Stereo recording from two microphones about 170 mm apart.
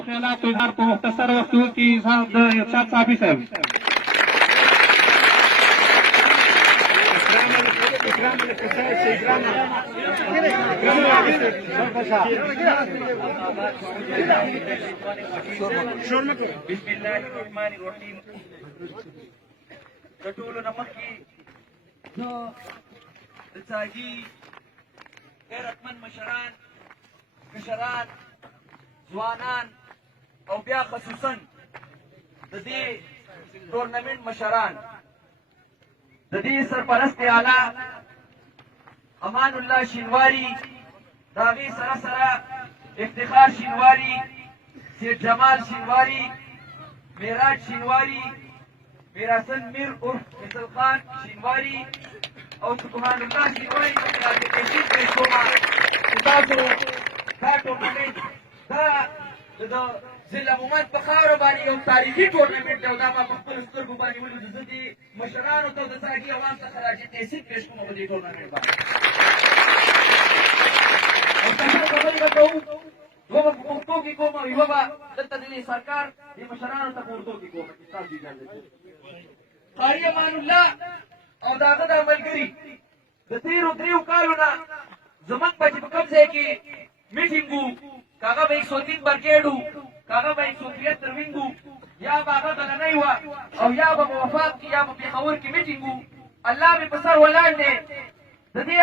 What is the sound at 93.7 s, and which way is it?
A man's voice, centre (ahead or behind).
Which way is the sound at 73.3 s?
15° left (ahead or behind).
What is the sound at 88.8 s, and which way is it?
Speech, centre (ahead or behind).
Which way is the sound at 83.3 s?
25° left (ahead or behind).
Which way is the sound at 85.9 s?
5° right (ahead or behind).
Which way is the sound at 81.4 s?
90° left.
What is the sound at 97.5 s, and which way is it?
A man's voice, 10° right (ahead or behind).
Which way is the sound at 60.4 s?
65° left (ahead or behind).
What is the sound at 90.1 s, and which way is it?
A man's voice, 10° right (ahead or behind).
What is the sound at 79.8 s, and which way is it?
A man's voice, 45° left (ahead or behind).